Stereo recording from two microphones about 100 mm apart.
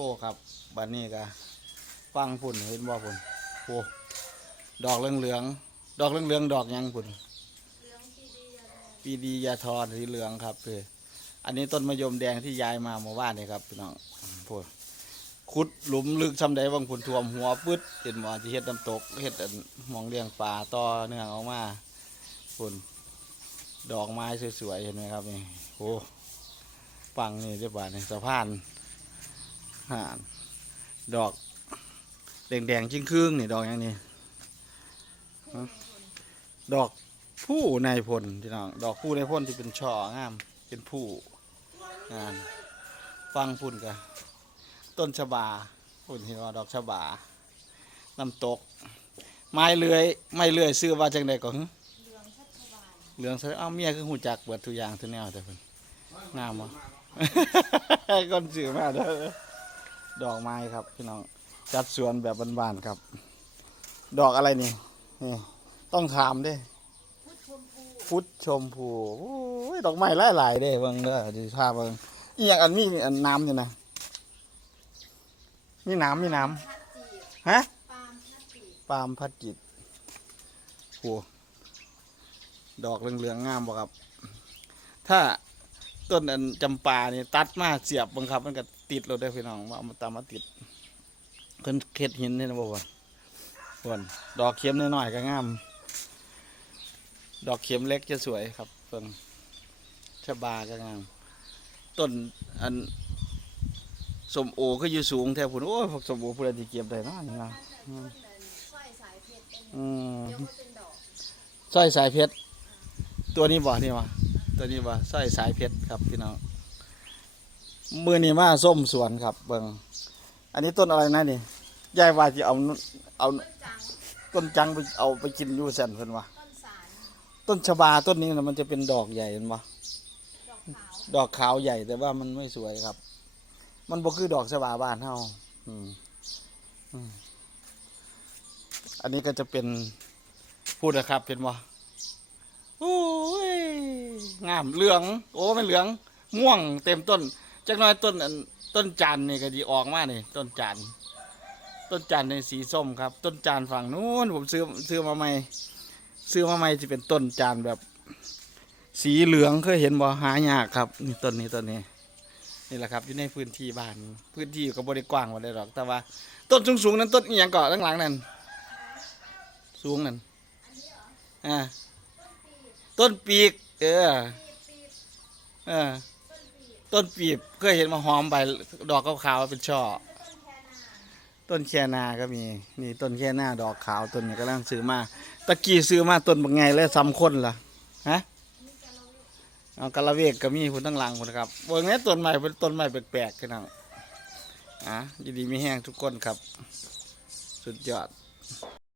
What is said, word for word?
โอ้ครับบัดนี้ก็ฟังพุ่นเห็นบ่พุ่นโอ้ดอกเหลืองๆดอกเหลืองๆดอกยังพุ่นปีดียาทรสีเหลืองครับเพื่ออันนี้ต้นมะยมแดงที่ยายมาเมื่อวานนี่ครับพี่น้องพุ่นขุดหลุมลึกซำใดบางพุ่นท่วมหัวปึ๊ดเห็นบ่สิเฮ็ดน้ำตกเฮ็ดหม่องเลี้ยงปลาต่อเนื่องออกมาพุ่นดอกไม้สวยๆเห็นไหมครับนี่โอ้ฟังนี่ได้บาดนี่สะพานห่านดอกแดงๆจิ้งครึ่งนี่ดอกอย่างนี้ดอกผู้ในพลพี่น้องดอกผู้ในพลที่เป็นช่องามเป็นผู้งานฟังพุ่นกันต้นชบาพุ่นเห็นว่าดอกชบาน้ำตกไม้เลื้อยไม้เลื้อยซื้อว่าจังใดก่อนเหลืองชัชวาลเอ้าเมียคือหูจักเบิดทุกอย่างทุกแนวแต่เพิ่นงามวะก้อนสื่อมาเด้อดอกไม้ครับพี่น้องจัดสวนแบบบ้านๆครับดอกอะไรนี่นี่ต้องถามดิพุทธชมพูโอ้ยดอกไม้หลายๆเด้เบิ่งเด้อดิภาพเบิ่งอีหยังอันมีอันน้ำอยู่นะมีน้ำมีน้ำฮะปาล์มพัดจิตโอ้ดอกเหลืองๆงามบ่ครับถ้าต้นอันจำปานี่ตัดมาเสียบบังคับมันก็ติดเราได้พี่น้องมาเอามาตามมาติดเพิ่นเข็ดหินนี่นะบ่ว่าส่วนดอกเข็มน้อยๆก็งามดอกเข็มเล็กจะสวยครับเพิ่นชบาก็งามต้นอันส้มโอก็อยู่สูงแท้พุ่นโอ้ยพวกส้มโอพุ่นสิเก็บได้เนาะนี่นะอืมสร้อยสายเพชรตัวนี้บ่นี่วะตัวนี้บ่สร้อยสายเพชรครับพี่น้องมือนี่มาส้มสวนครับเบิ่งอันนี้ต้นอะไรนะนี่ยายว่าจะเอาเอาต้นจังไปเอาไปกินอยู่แสนเพิ่นวะต้นชบาต้นนี้นะมันจะเป็นดอกใหญ่เห็นบ่ดอกขาวใหญ่แต่ว่ามันไม่สวยครับมันบ่คือดอกชบาบ้านเฮาอืมอืมอันนี้ก็จะเป็นพูดนะครับเป็นว่าโอ้ยงามเหลืองโอ้ไม่เหลืองม่วงเต็มต้นจักน้อยต้นต้นจันนี่ก็ดีออกมาเนี่ยต้นจันต้นจันในสีส้มครับต้นจันฝั่งนู้นผมซื้อซื้อมาใหม่ซื้อมาใหม่ที่เป็นต้นจันแบบสีเหลืองเคยเห็นบ่หายากครับนี่ต้นนี้ต้นนี้นี่แหละครับอยู่ในพื้นที่บ้านพื้นที่ก็บ่ได้กว้างว่าได้หรอกแต่ว่าต้นสูงๆนั้นต้นอีหยังเกาะข้างหลังนั่นสูงนั่นอ่าต้นปีกเออเออต้นปีบเคยเห็นมาหอมใบดอกขาวๆเป็นช่อต้นแคนาก็มีนี่ต้นแคนาดอกขาวต้นนี้กำลังซื้อมาตะกี้ซื้อมาต้นบางไงแล้วซ้ำคนล่ะฮะเอากะละเวกก็มีคนตั้งหลังคนครับเบิ่งนี้ต้นใหม่เป็นต้นใหม่แปลกๆกันนะอ่ะยินดีมีแห้งทุกคนครับสุดยอด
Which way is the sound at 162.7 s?
5° right (ahead or behind).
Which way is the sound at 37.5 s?
15° left (ahead or behind).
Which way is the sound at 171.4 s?
10° right (ahead or behind).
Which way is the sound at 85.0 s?
30° right (ahead or behind).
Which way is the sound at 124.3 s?
30° left (ahead or behind).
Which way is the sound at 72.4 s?
45° left (ahead or behind).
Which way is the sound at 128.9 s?
60° left (ahead or behind).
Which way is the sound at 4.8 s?
10° right (ahead or behind).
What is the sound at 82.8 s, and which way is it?
Speech, 40° right (ahead or behind).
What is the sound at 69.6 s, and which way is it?
Speech, 35° left (ahead or behind).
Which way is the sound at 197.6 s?
5° right (ahead or behind).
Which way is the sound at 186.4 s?
25° left (ahead or behind).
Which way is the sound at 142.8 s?
10° right (ahead or behind).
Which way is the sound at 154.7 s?
30° right (ahead or behind).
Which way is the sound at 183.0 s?
40° left (ahead or behind).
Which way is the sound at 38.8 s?
5° right (ahead or behind).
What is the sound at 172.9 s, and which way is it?
Speech, 5° right (ahead or behind).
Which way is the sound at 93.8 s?
15° left (ahead or behind).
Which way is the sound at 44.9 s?
25° right (ahead or behind).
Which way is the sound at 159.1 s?
5° left (ahead or behind).